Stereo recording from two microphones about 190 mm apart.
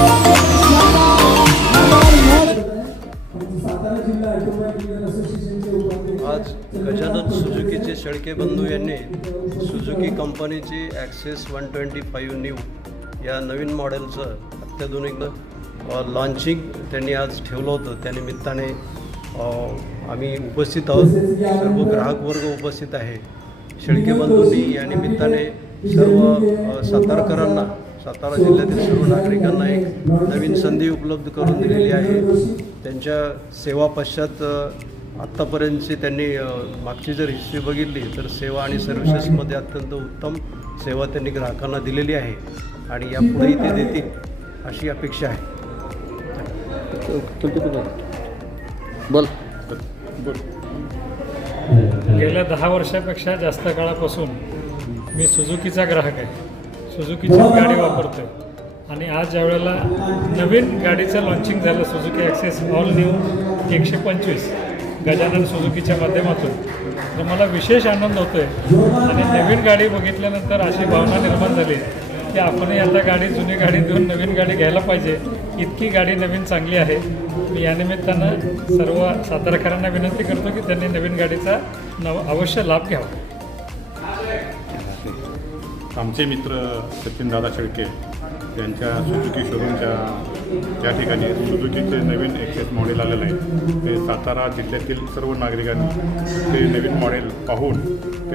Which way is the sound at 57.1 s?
30° left (ahead or behind).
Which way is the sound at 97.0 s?
15° right (ahead or behind).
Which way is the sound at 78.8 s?
35° left (ahead or behind).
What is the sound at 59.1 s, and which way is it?
A man's voice, 30° left (ahead or behind).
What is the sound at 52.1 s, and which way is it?
Speech, 35° left (ahead or behind).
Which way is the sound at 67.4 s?
35° left (ahead or behind).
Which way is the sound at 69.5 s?
30° left (ahead or behind).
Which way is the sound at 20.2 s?
15° left (ahead or behind).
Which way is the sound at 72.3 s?
30° left (ahead or behind).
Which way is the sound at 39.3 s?
10° left (ahead or behind).